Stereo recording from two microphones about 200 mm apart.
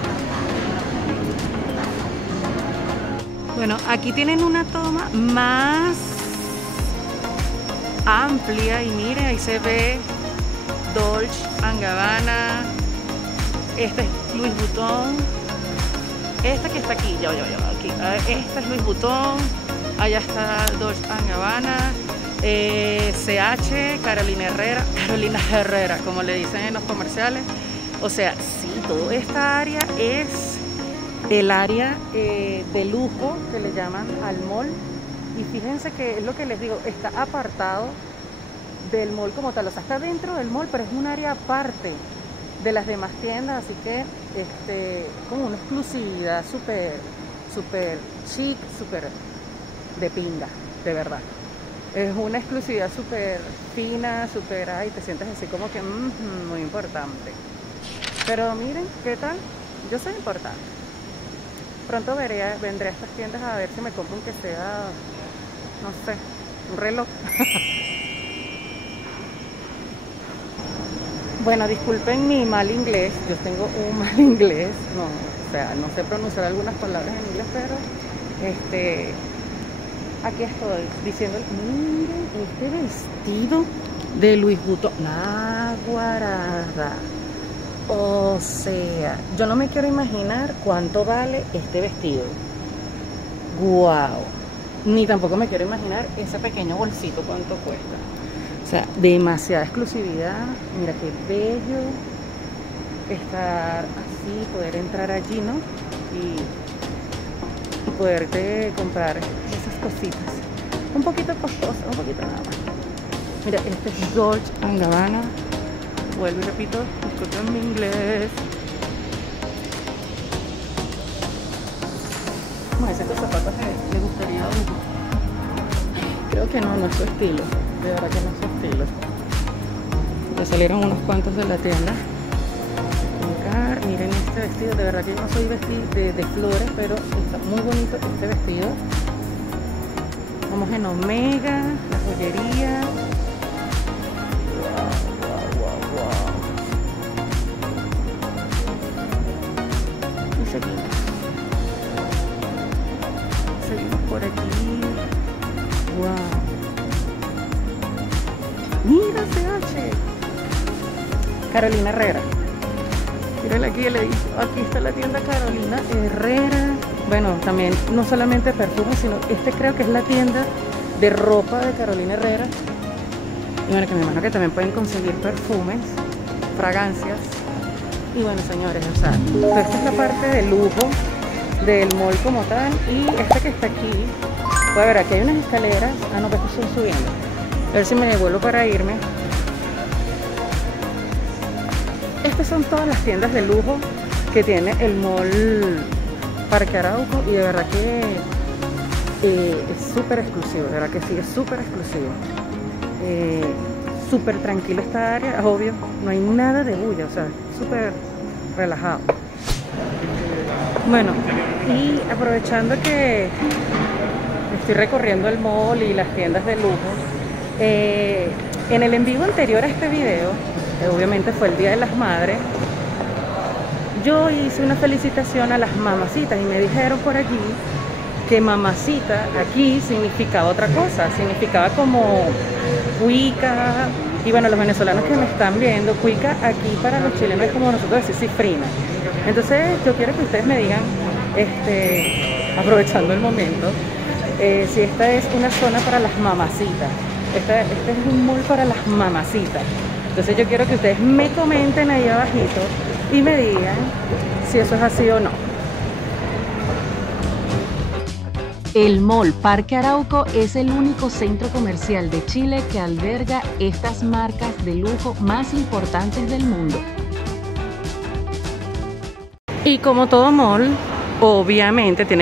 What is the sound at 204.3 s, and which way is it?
Speech, 5° left (ahead or behind).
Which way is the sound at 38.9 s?
15° left (ahead or behind).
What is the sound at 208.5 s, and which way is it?
Speech, 10° left (ahead or behind).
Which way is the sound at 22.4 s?
Centre (ahead or behind).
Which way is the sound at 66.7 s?
15° left (ahead or behind).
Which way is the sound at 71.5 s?
10° left (ahead or behind).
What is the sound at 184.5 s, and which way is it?
Music, centre (ahead or behind).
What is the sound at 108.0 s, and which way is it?
Speech, 10° left (ahead or behind).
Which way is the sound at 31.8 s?
50° left (ahead or behind).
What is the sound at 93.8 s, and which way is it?
Speech, 20° left (ahead or behind).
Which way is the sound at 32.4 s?
25° left (ahead or behind).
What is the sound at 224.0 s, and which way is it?
Speech, 10° left (ahead or behind).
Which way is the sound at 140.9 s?
10° left (ahead or behind).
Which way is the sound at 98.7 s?
30° left (ahead or behind).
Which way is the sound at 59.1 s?
10° left (ahead or behind).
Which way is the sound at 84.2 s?
60° left (ahead or behind).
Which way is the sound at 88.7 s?
15° left (ahead or behind).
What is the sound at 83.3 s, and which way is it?
Speech, 20° left (ahead or behind).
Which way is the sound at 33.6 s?
10° left (ahead or behind).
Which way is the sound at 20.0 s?
5° right (ahead or behind).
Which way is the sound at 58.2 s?
Centre (ahead or behind).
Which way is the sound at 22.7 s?
Centre (ahead or behind).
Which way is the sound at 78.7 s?
10° left (ahead or behind).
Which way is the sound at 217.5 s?
5° left (ahead or behind).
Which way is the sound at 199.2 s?
20° left (ahead or behind).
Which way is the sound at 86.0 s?
15° left (ahead or behind).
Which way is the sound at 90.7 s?
15° left (ahead or behind).